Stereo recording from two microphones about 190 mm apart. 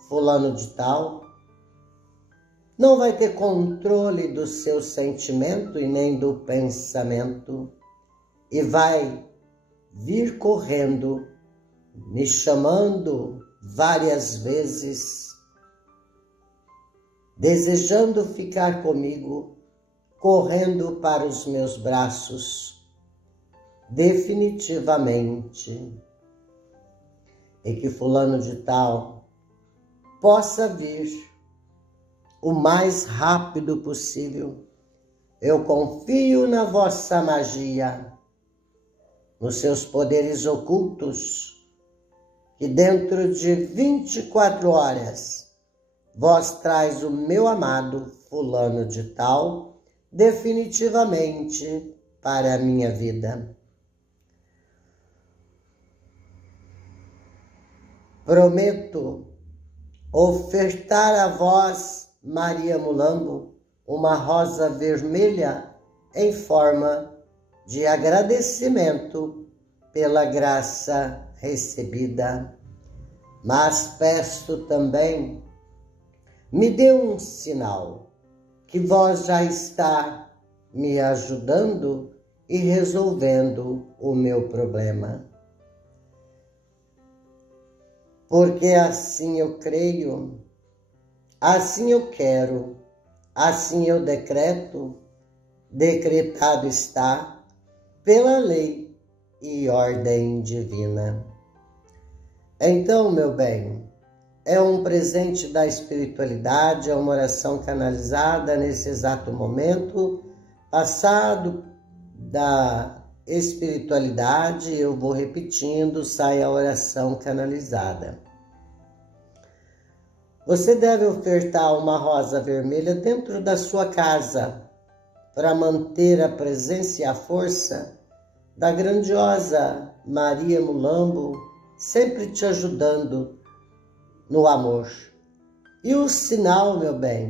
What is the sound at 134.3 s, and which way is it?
A man's voice, 20° right (ahead or behind).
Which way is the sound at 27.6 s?
20° right (ahead or behind).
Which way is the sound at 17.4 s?
20° right (ahead or behind).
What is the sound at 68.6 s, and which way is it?
Speech, 15° right (ahead or behind).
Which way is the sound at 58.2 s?
15° right (ahead or behind).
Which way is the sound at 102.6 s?
20° right (ahead or behind).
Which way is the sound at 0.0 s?
20° right (ahead or behind).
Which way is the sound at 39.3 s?
15° right (ahead or behind).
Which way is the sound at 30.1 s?
20° right (ahead or behind).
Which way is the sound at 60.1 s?
15° right (ahead or behind).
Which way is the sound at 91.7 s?
20° right (ahead or behind).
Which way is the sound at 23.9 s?
20° right (ahead or behind).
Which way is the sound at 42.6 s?
15° right (ahead or behind).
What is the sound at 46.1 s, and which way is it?
A man's voice, 15° right (ahead or behind).